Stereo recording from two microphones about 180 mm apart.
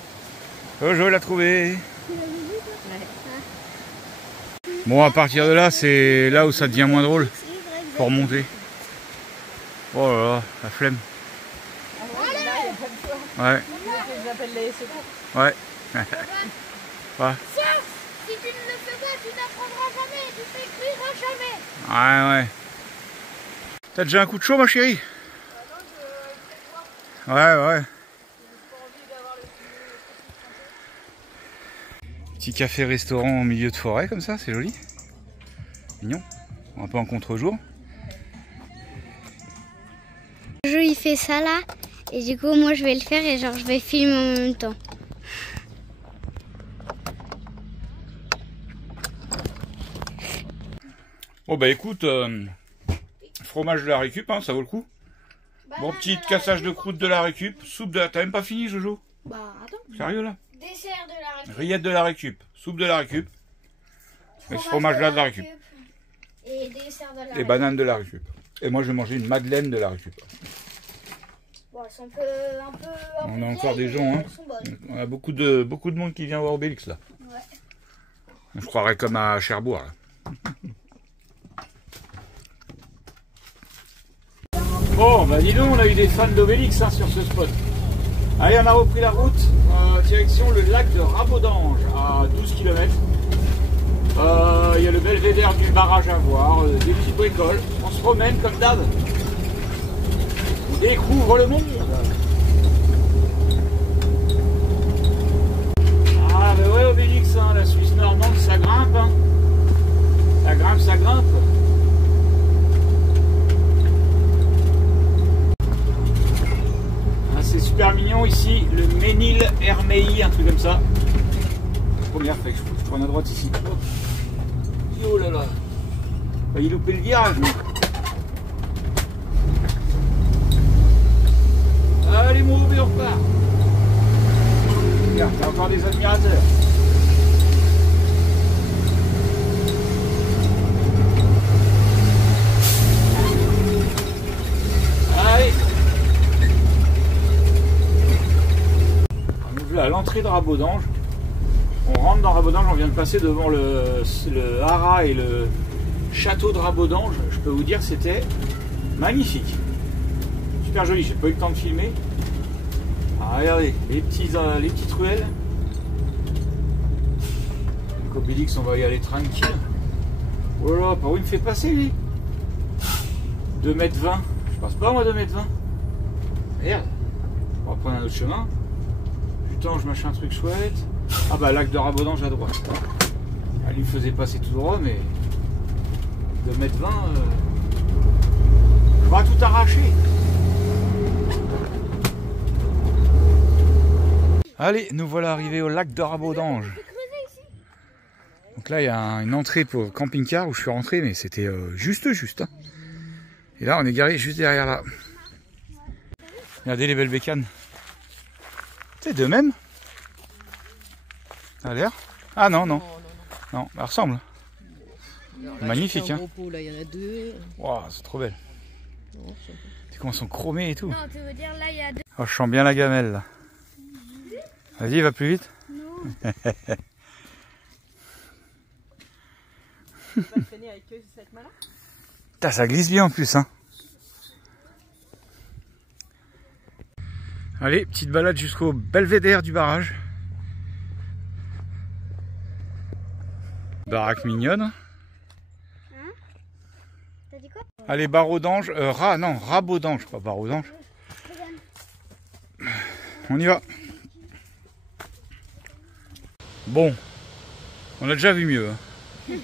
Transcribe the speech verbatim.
Jojo l'a trouvé. Bon, à partir de là, c'est là où ça devient moins drôle. Faut remonter. Oh là là, la flemme. Ouais. Ouais. Ouais. Si tu ne le fais pas, tu n'apprendras jamais, tu t'écriras jamais. Ouais, ouais. T'as déjà un coup de chaud, ma chérie? Ouais, ouais. Petit café-restaurant au milieu de forêt, comme ça, c'est joli. Mignon. Un peu en contre-jour. Jojo, il fait ça là, et du coup, moi, je vais le faire et genre, je vais filmer en même temps. Oh bah écoute, euh, fromage de la récup, hein, ça vaut le coup. Bah, bon, petit cassage de croûte de la récup, soupe de la... T'as même pas fini, Jojo? Bah attends. Sérieux là? Dessert de la récup. Rillettes de la récup, soupe de la récup. Et ce fromage là de la récup. Et dessert de la récup. Et bananes de la récup. Et moi je vais manger une madeleine de la récup. Bon, elles sont un peu... Un peu un On peu a encore des gens, hein. On a beaucoup de, beaucoup de monde qui vient voir Obélix là. Ouais. Je croirais comme à Cherbourg là. Bon, bah dis donc, on a eu des fans d'Obélix hein, sur ce spot. Allez, on a repris la route, euh, direction le lac de Rabaudange, à douze kilomètres. Il euh, y a le belvédère du barrage à voir, euh, des petites bricoles. On se promène comme d'hab. On découvre le monde. Ah, bah ouais, Obélix, hein, la Suisse normande, ça grimpe. Hein. Ça grimpe, ça grimpe. C'est super mignon ici, le Ménil-Herméi, un truc comme ça. Première fois que je tourne à droite ici. Oh là là, il a loupé le virage. Allez mon bébé, on repart. Regarde, t'as encore des admirateurs. Allez. À l'entrée de Rabaudange, on rentre dans Rabaudange, on vient de passer devant le, le haras et le château de Rabaudange. Je peux vous dire, c'était magnifique, super joli. J'ai pas eu le temps de filmer. Ah, regardez les, petits, euh, les petites ruelles. Donc Obélix, on va y aller tranquille. Oh là, par où il me fait passer lui? deux mètres vingt, je passe pas moi deux mètres vingt. Merde, on va prendre un autre chemin. Je machin un truc chouette. Ah bah lac de Rabaudange à droite. Elle lui faisait passer tout droit, mais deux mètres vingt, euh... on va tout arracher. Allez, nous voilà arrivés au lac de Rabaudange. Donc là il y a une entrée pour camping-car où je suis rentré, mais c'était euh, juste juste. Hein. Et là on est garé juste derrière là. Regardez les belles bécanes. C'est de même. Ça a l'air. Ah non, non. Non, non, non. non elle ressemble. Alors, là, magnifique. Hein. Pot, là, il y en a deux. Wow, c'est trop belle. Tu comment elles sont chromées et tout. Non, tu veux dire là, il y a deux. Oh, je sens bien la gamelle là. Vas-y, va plus vite. Non. Je vais pas traîner avec eux, cette malin. Putain, ça glisse bien en plus, hein. Allez, petite balade jusqu'au belvédère du barrage. Baraque mignonne. Hein? T'as dit quoi? Allez, Baraudange, euh, Ra, non, Rabaudange, pas Baraudange. On y va. Bon, on a déjà vu mieux. Hein.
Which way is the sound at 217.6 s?
10° left (ahead or behind).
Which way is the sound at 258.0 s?
5° left (ahead or behind).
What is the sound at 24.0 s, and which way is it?
Speech, 5° left (ahead or behind).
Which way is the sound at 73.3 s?
45° right (ahead or behind).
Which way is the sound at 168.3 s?
25° left (ahead or behind).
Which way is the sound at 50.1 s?
10° right (ahead or behind).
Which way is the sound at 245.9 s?
30° right (ahead or behind).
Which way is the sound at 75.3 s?
25° right (ahead or behind).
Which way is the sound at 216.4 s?
55° left (ahead or behind).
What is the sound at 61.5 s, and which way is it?
A man's voice, centre (ahead or behind).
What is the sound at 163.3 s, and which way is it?
Speech, 25° left (ahead or behind).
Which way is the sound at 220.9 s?
90° left.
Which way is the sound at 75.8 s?
10° left (ahead or behind).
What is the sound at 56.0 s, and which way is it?
A man's voice, 5° left (ahead or behind).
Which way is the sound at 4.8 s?
5° left (ahead or behind).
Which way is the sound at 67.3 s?
15° right (ahead or behind).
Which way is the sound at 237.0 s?
10° left (ahead or behind).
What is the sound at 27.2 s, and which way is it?
Speech, 10° left (ahead or behind).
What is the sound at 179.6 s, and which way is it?
Speech, 25° left (ahead or behind).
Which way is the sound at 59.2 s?
30° right (ahead or behind).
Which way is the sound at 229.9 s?
Centre (ahead or behind).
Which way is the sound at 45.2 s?
Centre (ahead or behind).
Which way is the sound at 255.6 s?
25° left (ahead or behind).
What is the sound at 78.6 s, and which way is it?
Speech, 15° left (ahead or behind).